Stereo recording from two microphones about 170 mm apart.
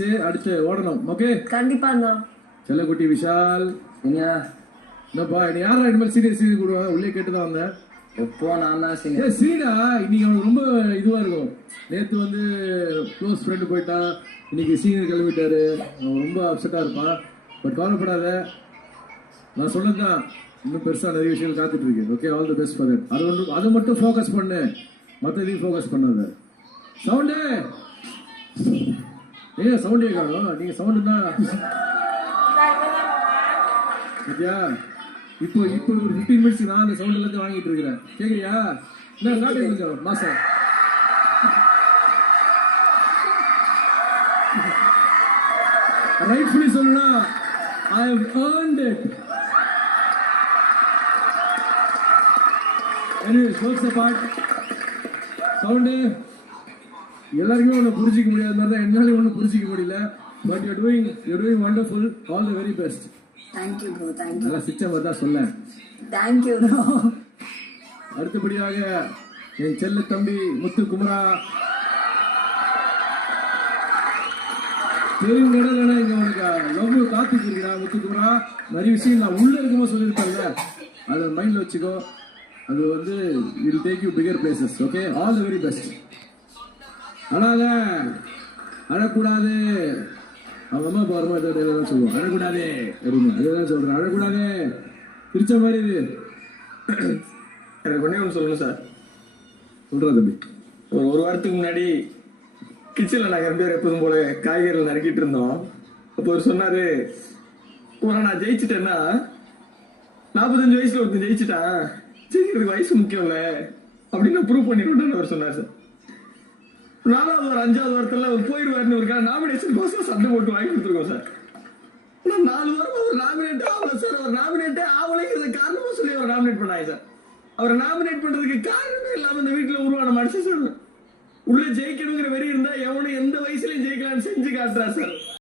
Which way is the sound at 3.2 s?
60° left (ahead or behind).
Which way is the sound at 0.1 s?
55° left (ahead or behind).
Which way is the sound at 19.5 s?
55° left (ahead or behind).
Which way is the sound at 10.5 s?
55° left (ahead or behind).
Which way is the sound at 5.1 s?
55° left (ahead or behind).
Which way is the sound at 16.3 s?
50° left (ahead or behind).